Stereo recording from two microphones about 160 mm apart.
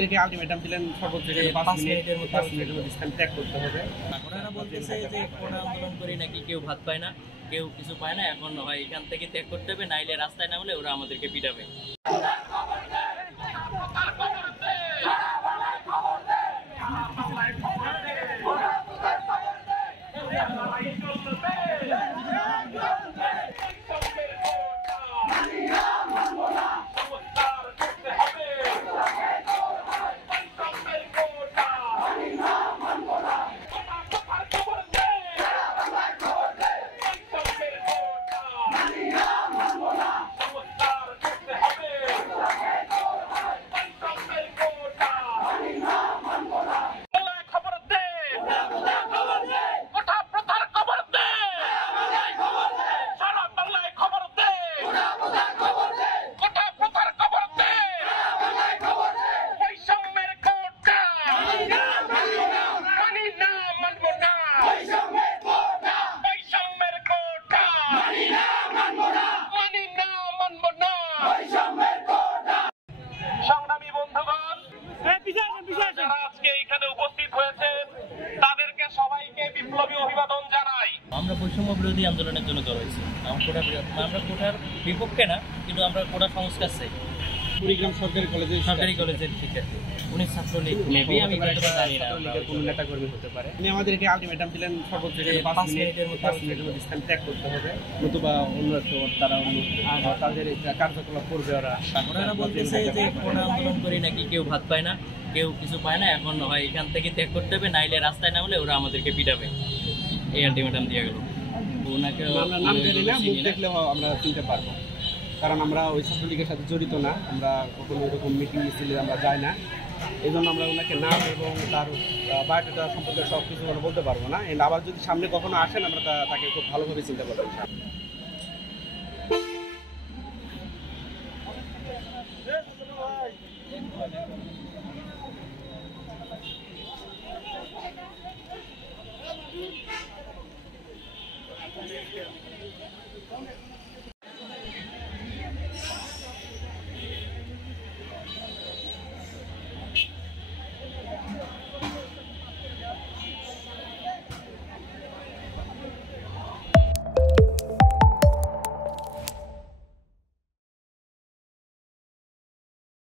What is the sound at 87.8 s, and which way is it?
Speech, 35° right (ahead or behind).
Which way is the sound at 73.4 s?
20° right (ahead or behind).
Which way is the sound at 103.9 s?
10° left (ahead or behind).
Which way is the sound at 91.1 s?
10° left (ahead or behind).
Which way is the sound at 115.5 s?
30° right (ahead or behind).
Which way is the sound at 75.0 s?
40° right (ahead or behind).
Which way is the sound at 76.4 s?
15° right (ahead or behind).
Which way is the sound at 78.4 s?
15° right (ahead or behind).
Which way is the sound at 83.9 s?
Centre (ahead or behind).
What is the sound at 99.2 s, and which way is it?
Speech, 20° right (ahead or behind).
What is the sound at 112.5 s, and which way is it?
Speech, 20° right (ahead or behind).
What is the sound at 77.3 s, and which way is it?
Music, 10° right (ahead or behind).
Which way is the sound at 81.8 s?
10° left (ahead or behind).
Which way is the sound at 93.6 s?
25° right (ahead or behind).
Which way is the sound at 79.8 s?
30° right (ahead or behind).